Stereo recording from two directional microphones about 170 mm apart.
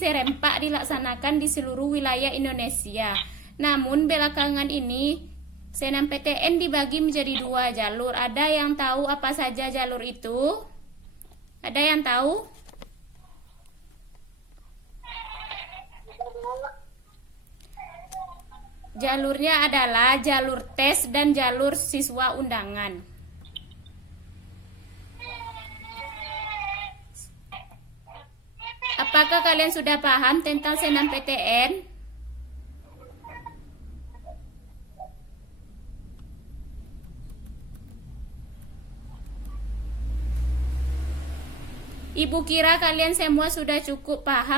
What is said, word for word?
serempak dilaksanakan di seluruh wilayah Indonesia. Namun belakangan ini S N M P T N dibagi menjadi dua jalur. Ada yang tahu apa saja jalur itu? Ada yang tahu? Jalurnya adalah jalur tes dan jalur siswa undangan. Apakah kalian sudah paham tentang S N M P T N? Ibu kira kalian semua sudah cukup paham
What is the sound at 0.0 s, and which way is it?
A woman's voice, 55° right (ahead or behind).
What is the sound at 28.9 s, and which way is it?
A woman's voice, 50° right (ahead or behind).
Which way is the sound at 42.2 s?
60° right (ahead or behind).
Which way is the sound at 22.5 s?
50° right (ahead or behind).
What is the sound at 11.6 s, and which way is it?
A woman's voice, 55° right (ahead or behind).